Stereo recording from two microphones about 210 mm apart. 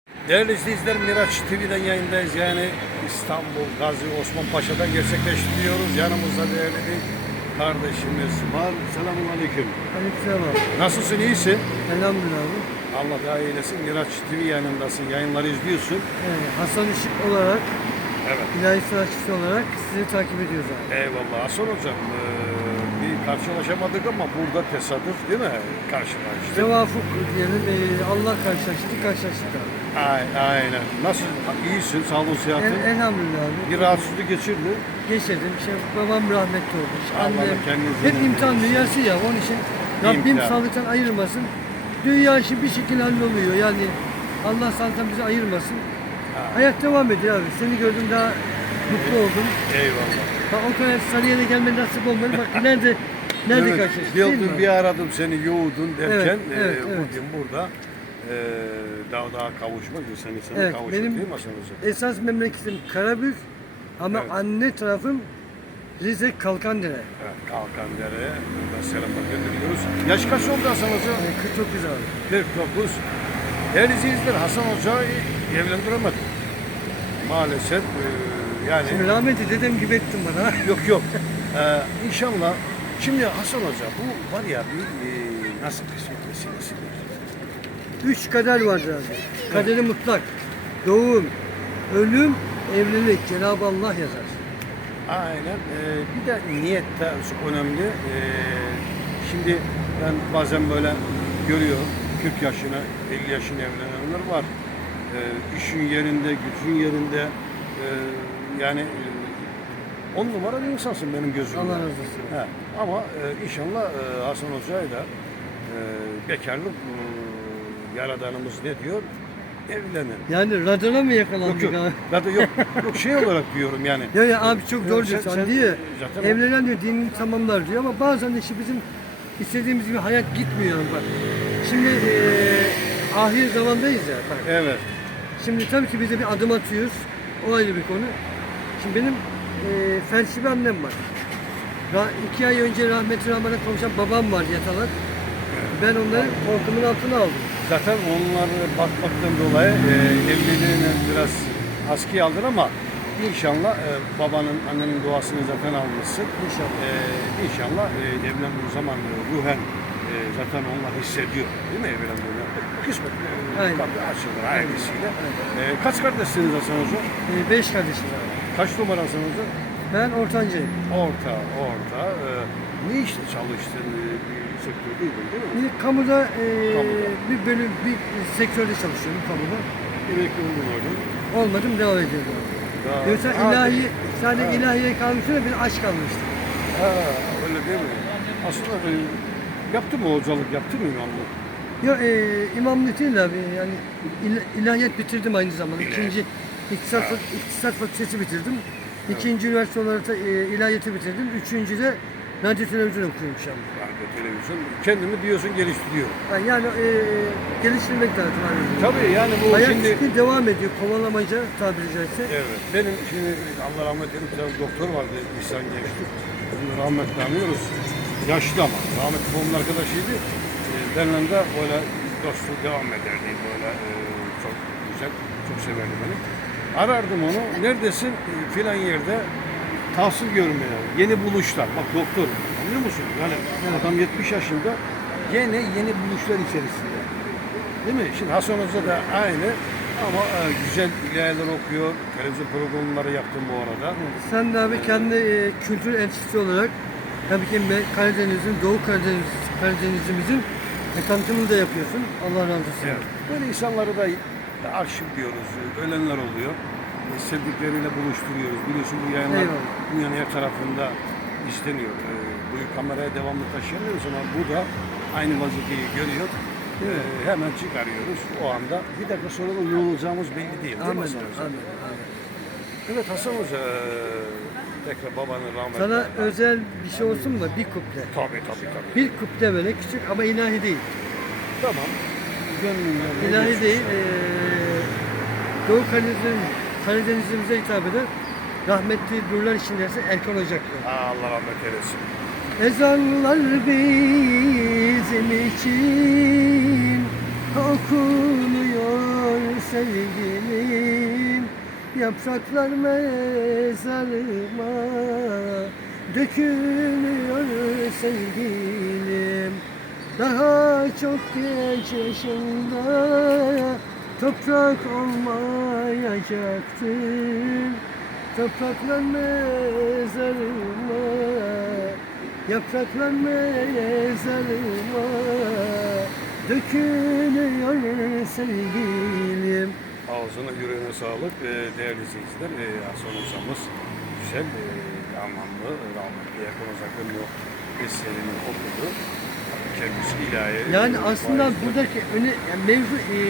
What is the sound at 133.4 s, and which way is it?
Speech, 20° left (ahead or behind).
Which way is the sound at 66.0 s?
15° left (ahead or behind).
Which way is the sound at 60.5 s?
15° left (ahead or behind).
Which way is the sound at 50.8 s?
20° left (ahead or behind).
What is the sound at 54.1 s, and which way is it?
Speech, centre (ahead or behind).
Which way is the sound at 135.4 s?
15° left (ahead or behind).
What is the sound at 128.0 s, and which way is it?
Speech, 20° left (ahead or behind).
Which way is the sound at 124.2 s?
20° left (ahead or behind).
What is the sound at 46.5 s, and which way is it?
Speech, 20° left (ahead or behind).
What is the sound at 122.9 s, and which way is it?
Speech, 5° right (ahead or behind).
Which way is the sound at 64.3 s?
15° left (ahead or behind).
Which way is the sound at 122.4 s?
15° left (ahead or behind).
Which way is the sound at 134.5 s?
5° right (ahead or behind).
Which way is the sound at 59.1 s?
5° right (ahead or behind).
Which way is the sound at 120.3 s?
20° left (ahead or behind).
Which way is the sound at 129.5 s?
20° left (ahead or behind).